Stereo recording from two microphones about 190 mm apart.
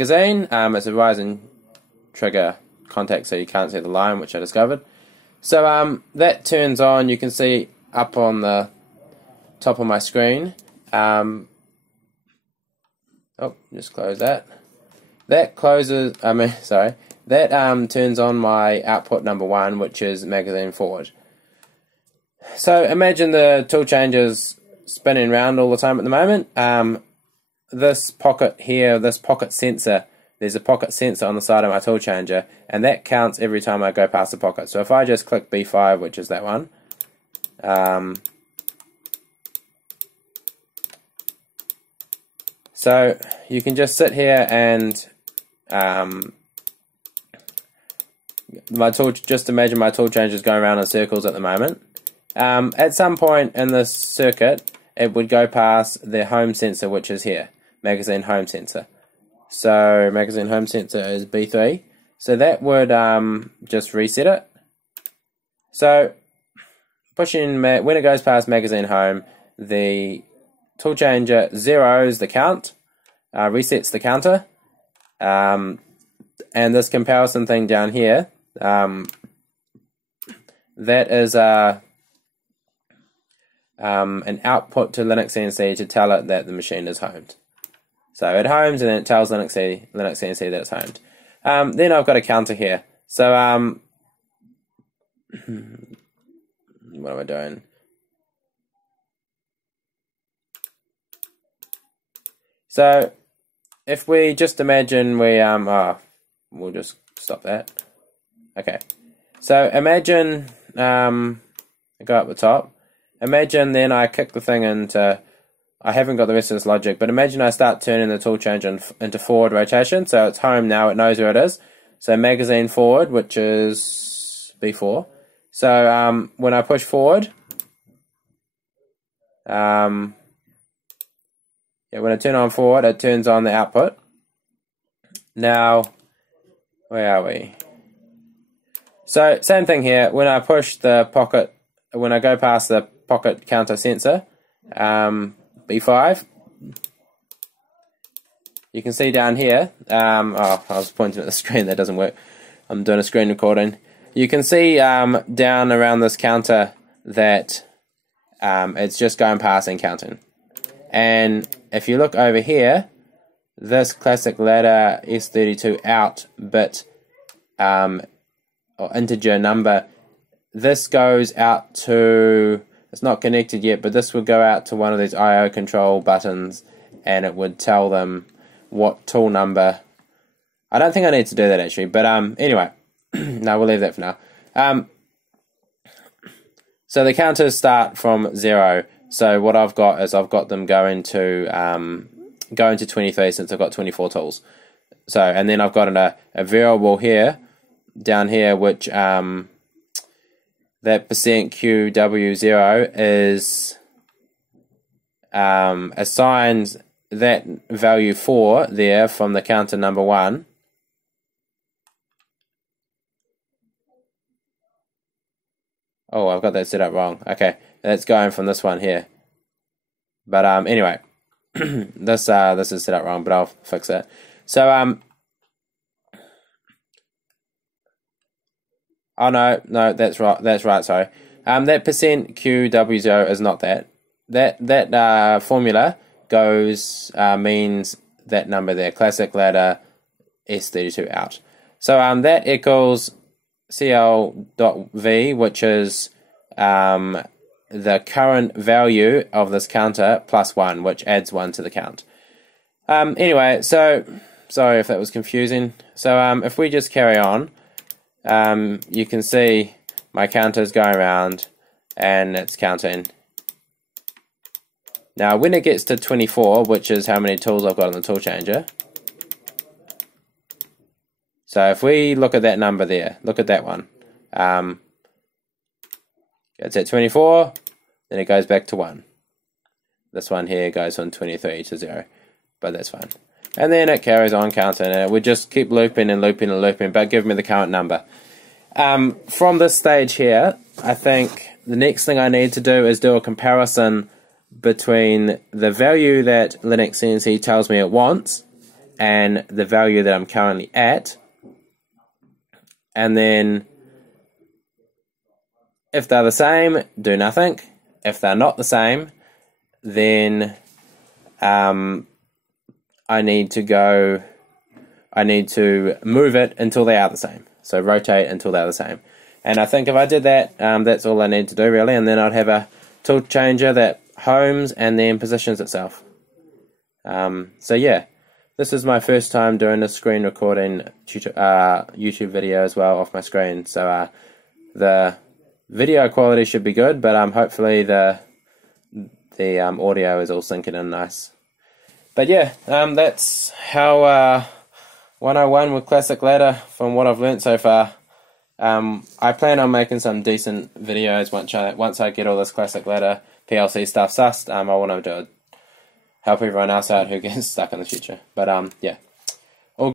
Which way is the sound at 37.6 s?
15° right (ahead or behind).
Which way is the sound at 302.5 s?
15° right (ahead or behind).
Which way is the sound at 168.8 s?
20° right (ahead or behind).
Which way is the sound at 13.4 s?
20° right (ahead or behind).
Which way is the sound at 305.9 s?
15° right (ahead or behind).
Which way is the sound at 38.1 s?
55° right (ahead or behind).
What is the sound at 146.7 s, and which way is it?
Typing, 55° right (ahead or behind).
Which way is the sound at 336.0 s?
20° right (ahead or behind).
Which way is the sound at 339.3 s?
20° right (ahead or behind).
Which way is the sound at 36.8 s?
55° right (ahead or behind).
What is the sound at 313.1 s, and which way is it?
Speech, 15° right (ahead or behind).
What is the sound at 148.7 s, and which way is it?
Speech, 15° right (ahead or behind).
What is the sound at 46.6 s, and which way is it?
Typing, 55° right (ahead or behind).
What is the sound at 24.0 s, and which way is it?
Speech, 15° right (ahead or behind).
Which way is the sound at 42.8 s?
15° right (ahead or behind).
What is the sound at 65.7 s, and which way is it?
Speech, 15° right (ahead or behind).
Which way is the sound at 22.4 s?
15° right (ahead or behind).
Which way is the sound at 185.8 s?
15° right (ahead or behind).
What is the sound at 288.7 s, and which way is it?
Speech, 15° right (ahead or behind).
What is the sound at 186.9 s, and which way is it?
Speech, 15° right (ahead or behind).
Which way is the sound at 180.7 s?
20° right (ahead or behind).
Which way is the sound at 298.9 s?
15° right (ahead or behind).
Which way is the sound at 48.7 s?
15° right (ahead or behind).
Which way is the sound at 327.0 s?
15° right (ahead or behind).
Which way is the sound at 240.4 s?
20° right (ahead or behind).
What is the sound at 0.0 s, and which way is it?
Speech, 15° right (ahead or behind).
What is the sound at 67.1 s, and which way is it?
Speech, 15° right (ahead or behind).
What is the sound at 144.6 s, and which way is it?
Speech, 15° right (ahead or behind).